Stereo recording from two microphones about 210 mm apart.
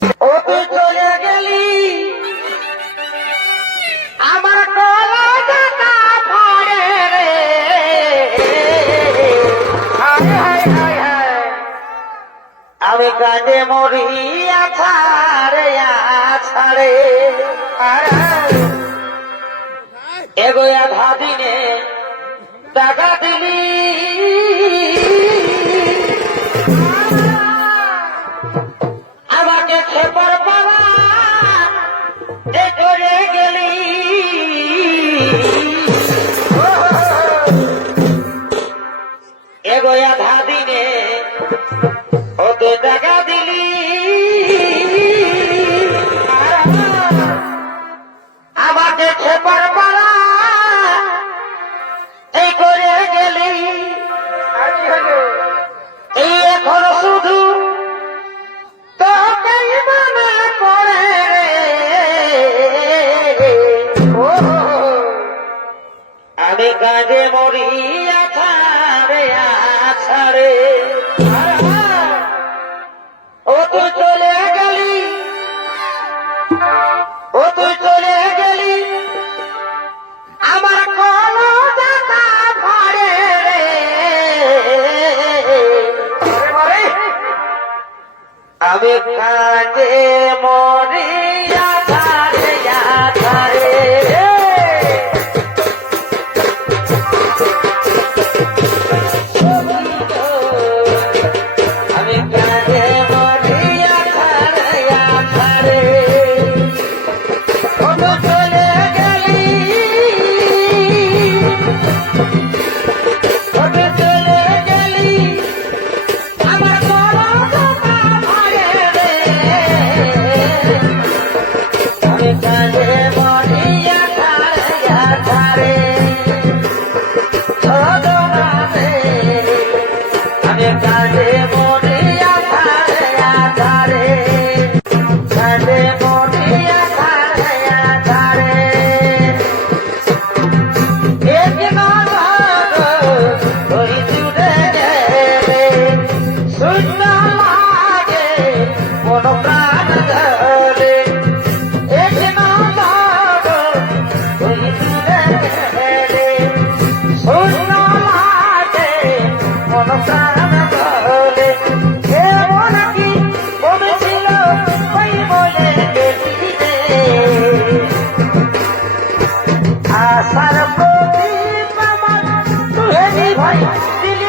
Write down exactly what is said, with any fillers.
আমি কাজে মরিয়া ছাড়ে ছাড়ে এগোয়া ভাবিনে টাকা দিলি আমাকে খেপার পালা এ করে গেলি এগোয়া ভাবিনে ওতে টাকা দিলি আমাকে খেপার পালা এই করে গেলি এই এখন শুধু তোকে মনে পড়ে আমি কাজে মরিয়া ছাড়ে ছাড়ে ও তুই চলে গেলি ও তুই চলে গেলি আমার কোন জায়গা ভাড়ে রে আমি কাজে মরিয়া ছাড়ে ছাড়ে আশার প্রদীপ আমার তুই ভাই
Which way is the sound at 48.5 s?
15° right (ahead or behind).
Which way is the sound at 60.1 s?
20° right (ahead or behind).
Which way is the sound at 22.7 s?
20° right (ahead or behind).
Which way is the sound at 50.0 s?
15° right (ahead or behind).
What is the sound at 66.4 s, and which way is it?
Music, 35° right (ahead or behind).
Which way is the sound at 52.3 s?
15° right (ahead or behind).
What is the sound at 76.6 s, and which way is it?
Music, 50° right (ahead or behind).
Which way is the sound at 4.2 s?
15° right (ahead or behind).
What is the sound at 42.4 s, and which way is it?
Music, 35° right (ahead or behind).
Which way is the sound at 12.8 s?
10° right (ahead or behind).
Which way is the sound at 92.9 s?
10° right (ahead or behind).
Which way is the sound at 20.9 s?
25° right (ahead or behind).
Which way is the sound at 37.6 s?
30° right (ahead or behind).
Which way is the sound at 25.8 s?
40° right (ahead or behind).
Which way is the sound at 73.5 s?
30° right (ahead or behind).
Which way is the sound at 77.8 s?
15° right (ahead or behind).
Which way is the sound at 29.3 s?
25° right (ahead or behind).